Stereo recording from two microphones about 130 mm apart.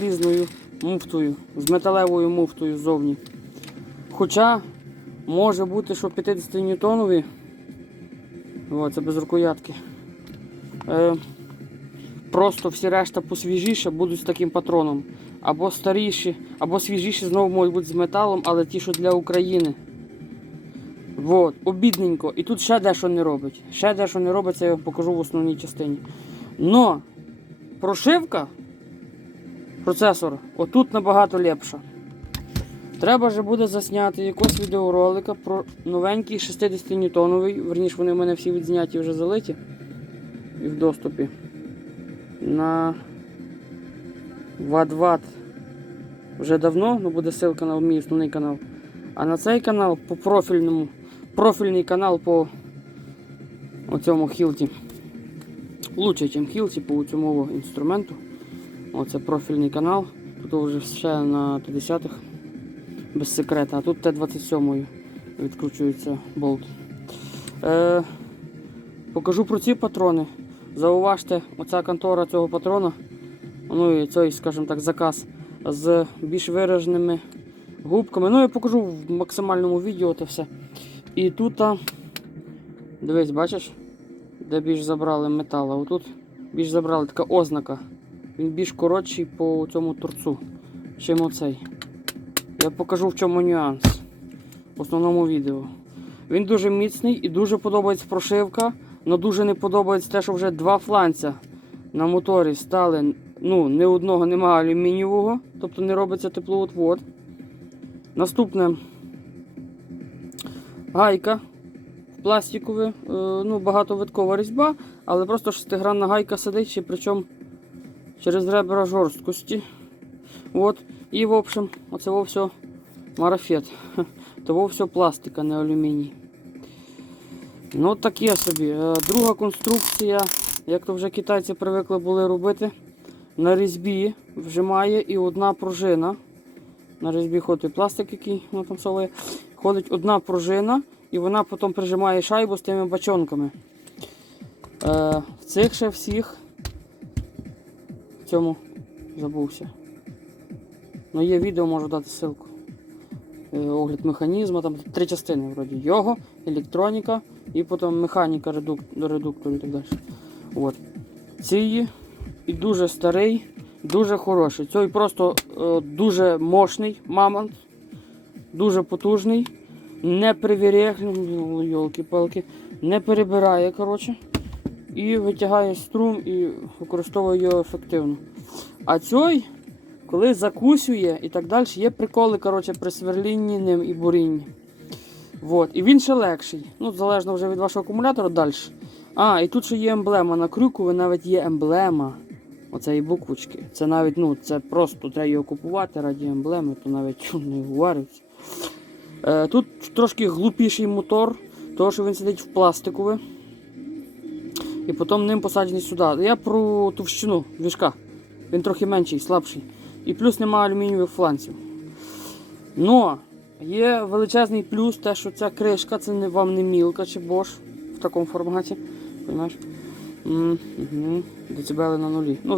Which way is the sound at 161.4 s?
20° left (ahead or behind).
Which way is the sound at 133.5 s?
15° left (ahead or behind).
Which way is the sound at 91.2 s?
10° left (ahead or behind).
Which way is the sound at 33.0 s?
30° left (ahead or behind).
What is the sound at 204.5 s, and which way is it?
Speech, 20° left (ahead or behind).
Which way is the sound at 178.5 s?
25° left (ahead or behind).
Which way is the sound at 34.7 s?
35° left (ahead or behind).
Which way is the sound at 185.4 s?
25° left (ahead or behind).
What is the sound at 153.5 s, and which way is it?
Speech, 40° left (ahead or behind).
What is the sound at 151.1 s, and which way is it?
Speech, 25° left (ahead or behind).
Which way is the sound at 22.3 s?
15° left (ahead or behind).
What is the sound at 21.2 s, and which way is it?
Speech, 15° left (ahead or behind).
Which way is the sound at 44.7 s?
Centre (ahead or behind).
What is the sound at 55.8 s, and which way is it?
Speech, 15° left (ahead or behind).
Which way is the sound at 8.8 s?
15° left (ahead or behind).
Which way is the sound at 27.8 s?
15° left (ahead or behind).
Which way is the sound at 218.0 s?
15° left (ahead or behind).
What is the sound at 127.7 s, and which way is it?
Speech, 15° left (ahead or behind).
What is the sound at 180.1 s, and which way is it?
Speech, 15° left (ahead or behind).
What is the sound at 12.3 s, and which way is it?
Speech, 10° left (ahead or behind).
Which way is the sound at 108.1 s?
15° left (ahead or behind).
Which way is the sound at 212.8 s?
20° left (ahead or behind).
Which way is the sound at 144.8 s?
35° left (ahead or behind).